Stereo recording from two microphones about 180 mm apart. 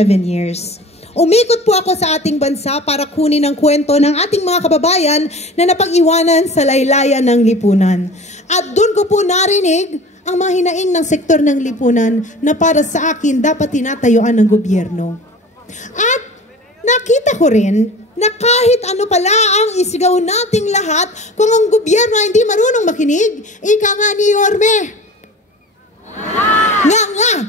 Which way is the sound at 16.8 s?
40° left (ahead or behind).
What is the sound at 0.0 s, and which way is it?
A woman's voice, 35° left (ahead or behind).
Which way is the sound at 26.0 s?
40° left (ahead or behind).